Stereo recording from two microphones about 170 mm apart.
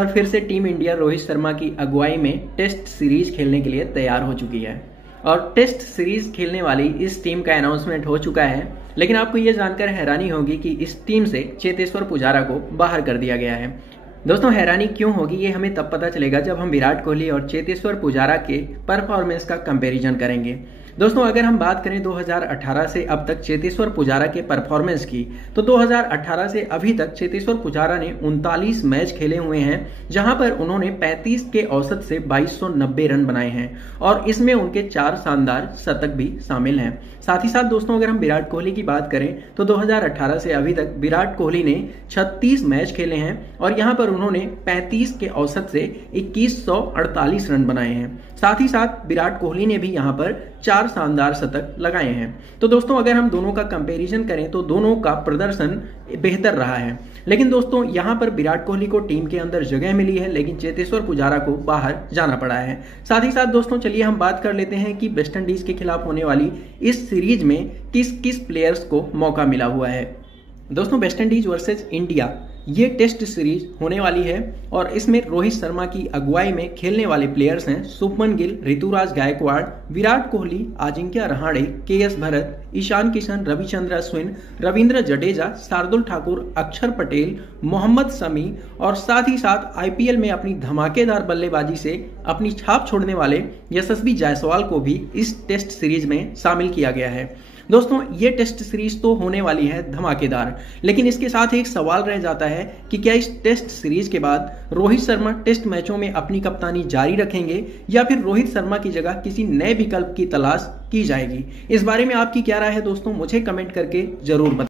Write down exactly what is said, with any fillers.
और फिर से टीम इंडिया रोहित शर्मा की अगुवाई में टेस्ट सीरीज खेलने के लिए तैयार हो चुकी है और टेस्ट सीरीज खेलने वाली इस टीम का अनाउंसमेंट हो चुका है। लेकिन आपको ये जानकर हैरानी होगी कि इस टीम से चेतेश्वर पुजारा को बाहर कर दिया गया है। दोस्तों, हैरानी क्यों होगी ये हमें तब पता चलेगा जब हम विराट कोहली और चेतेश्वर पुजारा के परफॉर्मेंस का कंपैरिजन करेंगे। दोस्तों, अगर हम बात करें दो हज़ार अठारह से अब तक चेतेश्वर पुजारा के परफॉर्मेंस की, तो दो हज़ार अठारह से अभी तक चेतेश्वर पुजारा ने उनतालीस मैच खेले हुए हैं, जहां पर उन्होंने पैंतीस के औसत से बाईस सौ नब्बे रन बनाए हैं और इसमें उनके चार शानदार शतक भी शामिल हैं। साथ ही साथ दोस्तों, अगर हम विराट कोहली की बात करें तो दो हज़ार अठारह से अभी तक विराट कोहली ने छत्तीस मैच खेले हैं और यहां पर उन्होंने पैंतीस के औसत से इक्कीस सौ अड़तालीस रन बनाए हैं। साथ ही साथ विराट कोहली ने भी यहां पर चार शानदार शतक लगाए हैं। तो दोस्तों, अगर हम दोनों का कंपैरिजन करें तो दोनों का प्रदर्शन बेहतर रहा है। लेकिन दोस्तों, यहां पर विराट कोहली को टीम के अंदर जगह मिली है, लेकिन चेतेश्वर पुजारा को बाहर जाना पड़ा है। साथ ही साथ दोस्तों, चलिए हम बात कर लेते हैं कि वेस्टइंडीज के खिलाफ होने वाली इस सीरीज में किस किस प्लेयर्स को मौका मिला हुआ है। दोस्तों, वेस्टइंडीज वर्सेज इंडिया ये टेस्ट सीरीज होने वाली है और इसमें रोहित शर्मा की अगुवाई में खेलने वाले प्लेयर्स हैं शुभमन गिल, ऋतुराज गायकवाड़, विराट कोहली, अजिंक्य रहाणे, के एस भरत, ईशान किशन, रविचंद्र अश्विन, रविंद्र जडेजा, शार्दुल ठाकुर, अक्षर पटेल, मोहम्मद शमी और साथ ही साथ आईपीएल में अपनी धमाकेदार बल्लेबाजी से अपनी छाप छोड़ने वाले यशस्वी जायसवाल को भी इस टेस्ट सीरीज में शामिल किया गया है। दोस्तों, ये टेस्ट सीरीज तो होने वाली है धमाकेदार, लेकिन इसके साथ एक सवाल रह जाता है कि क्या इस टेस्ट सीरीज के बाद रोहित शर्मा टेस्ट मैचों में अपनी कप्तानी जारी रखेंगे या फिर रोहित शर्मा की जगह किसी नए विकल्प की तलाश की जाएगी। इस बारे में आपकी क्या राय है दोस्तों, मुझे कमेंट करके जरूर बताएं।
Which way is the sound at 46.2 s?
5° left (ahead or behind).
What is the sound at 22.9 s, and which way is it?
Speech, 10° left (ahead or behind).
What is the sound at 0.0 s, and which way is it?
Speech, 5° left (ahead or behind).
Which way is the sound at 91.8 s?
5° left (ahead or behind).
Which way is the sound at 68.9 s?
5° left (ahead or behind).